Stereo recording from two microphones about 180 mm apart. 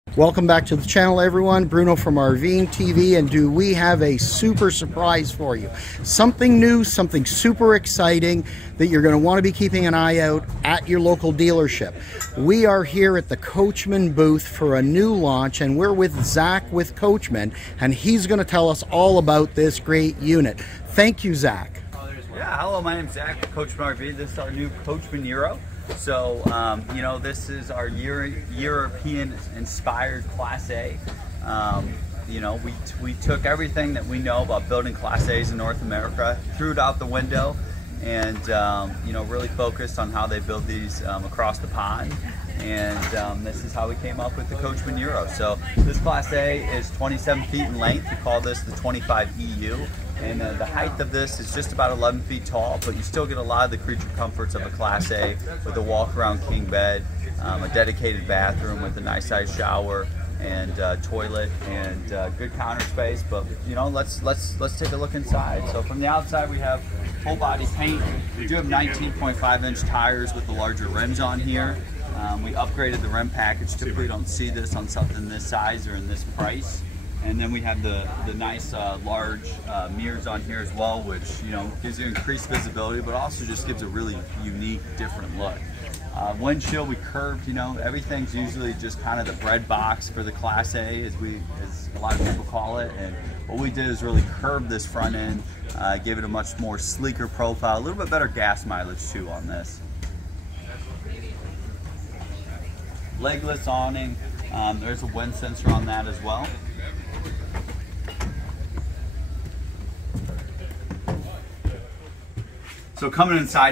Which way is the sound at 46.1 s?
15° left (ahead or behind).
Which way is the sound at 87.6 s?
20° left (ahead or behind).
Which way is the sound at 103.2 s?
25° left (ahead or behind).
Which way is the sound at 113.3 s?
Centre (ahead or behind).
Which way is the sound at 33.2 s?
10° left (ahead or behind).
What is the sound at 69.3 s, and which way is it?
Speech, 25° left (ahead or behind).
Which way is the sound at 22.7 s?
15° left (ahead or behind).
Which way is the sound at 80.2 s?
10° left (ahead or behind).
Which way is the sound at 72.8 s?
15° left (ahead or behind).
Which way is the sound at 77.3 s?
50° left (ahead or behind).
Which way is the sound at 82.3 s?
20° left (ahead or behind).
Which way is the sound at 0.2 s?
5° left (ahead or behind).